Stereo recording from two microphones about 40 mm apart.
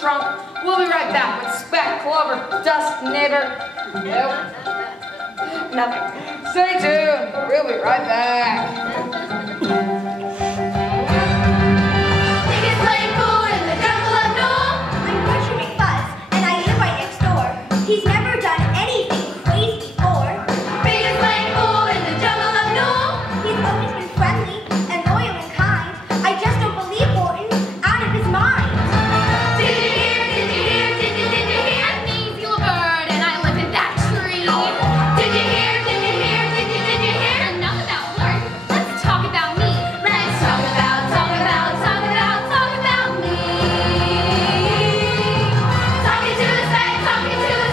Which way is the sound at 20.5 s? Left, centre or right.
Centre.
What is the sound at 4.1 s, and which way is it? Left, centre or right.
Speech, centre.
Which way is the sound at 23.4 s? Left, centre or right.
Centre.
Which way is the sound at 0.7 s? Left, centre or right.
Centre.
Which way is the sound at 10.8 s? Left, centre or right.
Centre.